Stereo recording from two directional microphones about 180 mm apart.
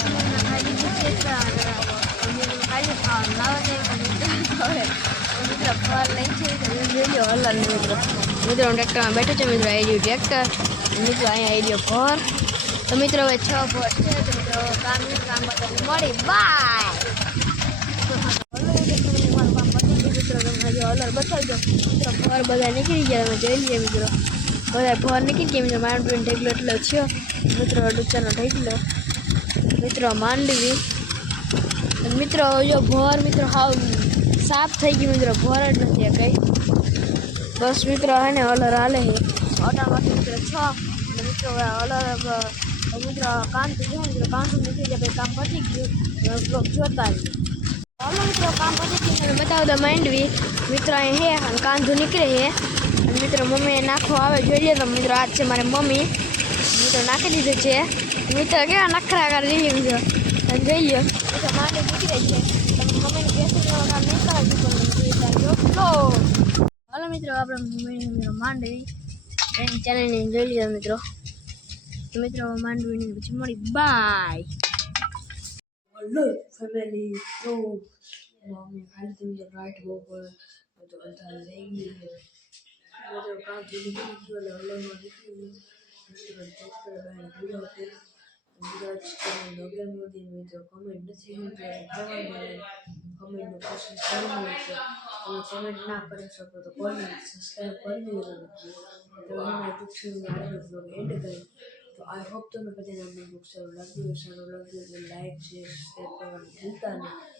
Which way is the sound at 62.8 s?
35° right (ahead or behind).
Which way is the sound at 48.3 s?
5° right (ahead or behind).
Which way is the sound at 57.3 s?
45° right (ahead or behind).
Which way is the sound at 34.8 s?
10° right (ahead or behind).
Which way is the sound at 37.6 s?
5° right (ahead or behind).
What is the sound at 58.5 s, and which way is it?
Speech, 5° left (ahead or behind).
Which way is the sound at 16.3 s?
10° right (ahead or behind).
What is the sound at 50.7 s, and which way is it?
Speech, 10° left (ahead or behind).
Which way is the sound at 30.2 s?
Centre (ahead or behind).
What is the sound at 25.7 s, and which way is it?
Speech, 15° left (ahead or behind).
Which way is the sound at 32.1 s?
15° right (ahead or behind).